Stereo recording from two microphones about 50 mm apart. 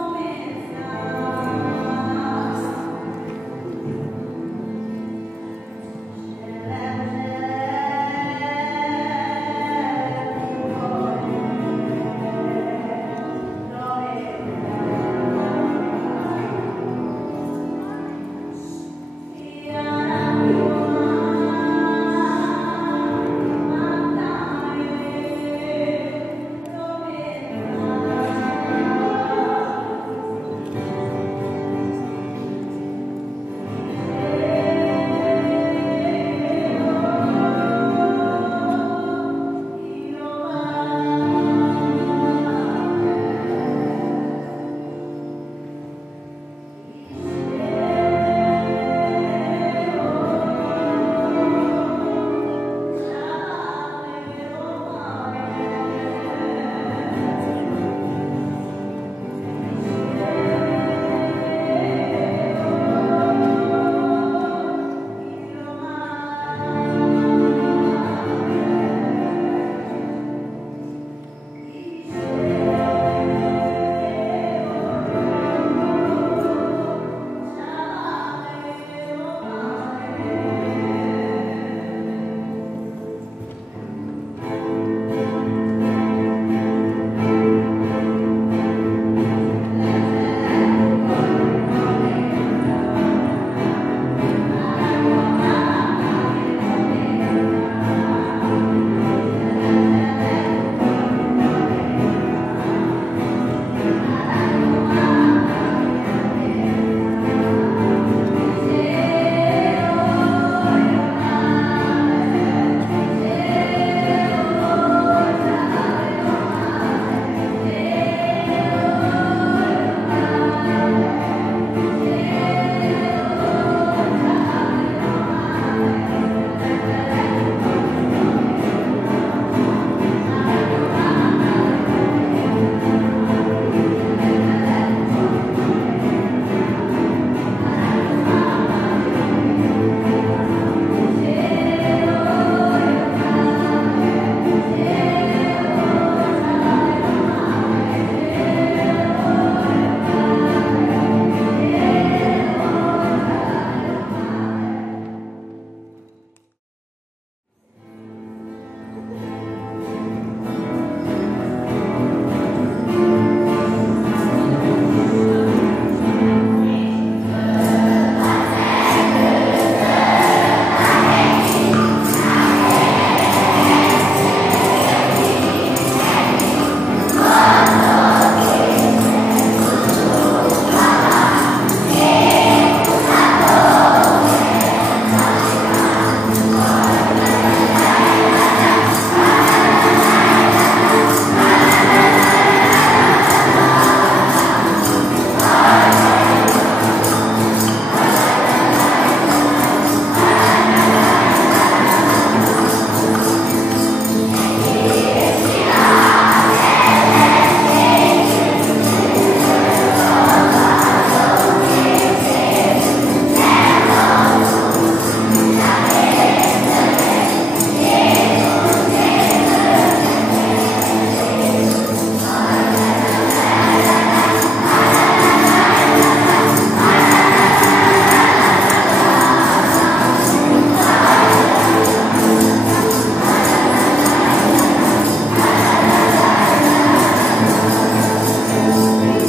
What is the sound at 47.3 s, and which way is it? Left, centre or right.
Music, right.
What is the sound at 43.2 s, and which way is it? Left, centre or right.
Music, centre.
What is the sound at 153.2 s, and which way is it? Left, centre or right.
Music, right.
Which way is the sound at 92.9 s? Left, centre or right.
Right.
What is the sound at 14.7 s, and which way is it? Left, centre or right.
Change ringing, right.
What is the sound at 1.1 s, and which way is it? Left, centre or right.
Music, right.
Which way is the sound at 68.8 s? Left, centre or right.
Centre.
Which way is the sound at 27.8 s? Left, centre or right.
Right.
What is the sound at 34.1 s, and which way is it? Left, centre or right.
Music, right.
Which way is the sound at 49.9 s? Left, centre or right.
Centre.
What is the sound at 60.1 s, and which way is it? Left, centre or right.
Music, right.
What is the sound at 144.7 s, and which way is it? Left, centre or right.
Music, right.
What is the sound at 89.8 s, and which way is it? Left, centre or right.
Music, right.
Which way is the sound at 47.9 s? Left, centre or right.
Right.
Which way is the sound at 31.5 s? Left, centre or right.
Right.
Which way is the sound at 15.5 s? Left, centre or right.
Centre.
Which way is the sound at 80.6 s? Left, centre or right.
Centre.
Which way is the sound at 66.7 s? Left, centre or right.
Right.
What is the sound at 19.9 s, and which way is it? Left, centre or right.
Music, right.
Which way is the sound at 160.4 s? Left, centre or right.
Right.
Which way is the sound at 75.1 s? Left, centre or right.
Right.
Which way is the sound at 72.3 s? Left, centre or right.
Right.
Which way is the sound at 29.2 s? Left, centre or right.
Right.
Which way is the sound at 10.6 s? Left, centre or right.
Right.